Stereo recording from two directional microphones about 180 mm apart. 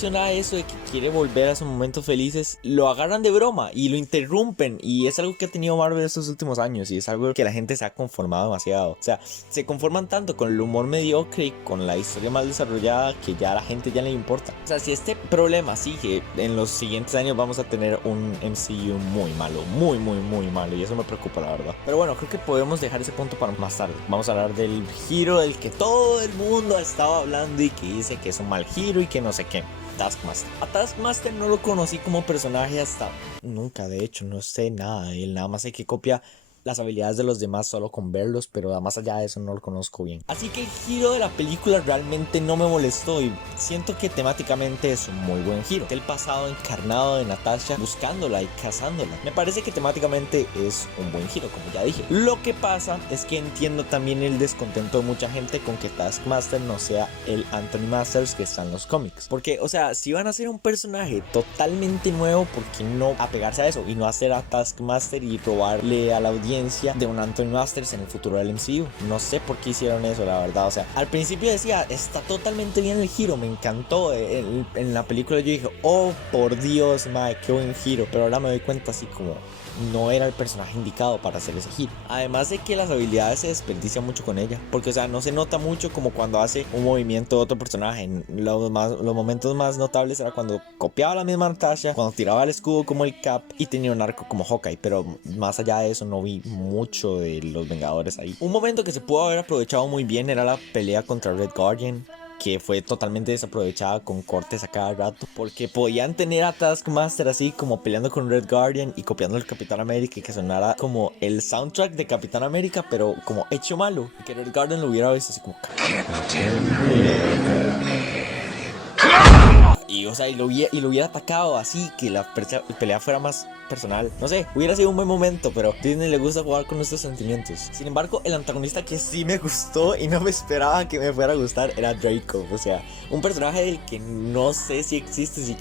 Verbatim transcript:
Eso de que quiere volver a sus momentos felices, lo agarran de broma y lo interrumpen, y es algo que ha tenido Marvel estos últimos años, y es algo que la gente se ha conformado demasiado. O sea, se conforman tanto con el humor mediocre y con la historia mal desarrollada que ya a la gente ya no le importa. O sea, si este problema sigue, en los siguientes años vamos a tener un M C U muy malo, muy muy muy malo, y eso me preocupa, la verdad. Pero bueno, creo que podemos dejar ese punto para más tarde. Vamos a hablar del giro del que todo el mundo ha estado hablando y que dice que es un mal giro y que no sé qué. Taskmaster. A Taskmaster no lo conocí como personaje hasta nunca, de hecho no sé nada de él, nada más sé que copia las habilidades de los demás solo con verlos, pero más allá de eso no lo conozco bien. Así que el giro de la película realmente no me molestó y siento que temáticamente es un muy buen giro. El pasado encarnado de Natasha buscándola y cazándola. Me parece que temáticamente es un buen giro, como ya dije. Lo que pasa es que entiendo también el descontento de mucha gente con que Taskmaster no sea el Anthony Masters que está en los cómics. Porque, o sea, si van a hacer un personaje totalmente nuevo, ¿por qué no apegarse a eso y no hacer a Taskmaster y robarle a la audiencia de un Anthony Masters en el futuro del M C U? No sé por qué hicieron eso, la verdad. O sea, al principio decía, está totalmente bien el giro, me encantó. En, en la película yo dije, oh por Dios, mae, qué buen giro. Pero ahora me doy cuenta así como no era el personaje indicado para hacer ese giro. Además de que las habilidades se desperdician mucho con ella, porque o sea, no se nota mucho como cuando hace un movimiento de otro personaje. Los, más, los momentos más notables era cuando copiaba la misma Natasha, cuando tiraba el escudo como el Cap y tenía un arco como Hawkeye, pero más allá de eso no vi mucho de los Vengadores ahí. Un momento que se pudo haber aprovechado muy bien era la pelea contra Red Guardian, que fue totalmente desaprovechada con cortes a cada rato, porque podían tener a Taskmaster así como peleando con Red Guardian y copiando el Capitán América y que sonara como el soundtrack de Capitán América, pero como hecho malo, y que Red Guardian lo hubiera visto así como y o sea, y lo, hubiera, y lo hubiera atacado así, que la pelea fuera más personal. No sé, hubiera sido un buen momento, pero a Disney le gusta jugar con nuestros sentimientos. Sin embargo, el antagonista que sí me gustó y no me esperaba que me fuera a gustar era Draco. O sea, un personaje del que no sé si existe, si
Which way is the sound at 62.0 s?
30° left (ahead or behind).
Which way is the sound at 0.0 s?
35° left (ahead or behind).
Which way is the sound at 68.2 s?
30° left (ahead or behind).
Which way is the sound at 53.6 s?
45° left (ahead or behind).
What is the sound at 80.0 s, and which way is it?
Speech, 30° left (ahead or behind).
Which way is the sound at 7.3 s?
45° left (ahead or behind).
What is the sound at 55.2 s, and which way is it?
Speech, 30° left (ahead or behind).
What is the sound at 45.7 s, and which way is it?
Speech, 35° left (ahead or behind).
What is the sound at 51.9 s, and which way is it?
Speech, 35° left (ahead or behind).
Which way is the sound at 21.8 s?
25° left (ahead or behind).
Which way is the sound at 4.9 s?
30° left (ahead or behind).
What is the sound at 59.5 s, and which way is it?
Speech, 45° left (ahead or behind).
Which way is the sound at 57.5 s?
30° left (ahead or behind).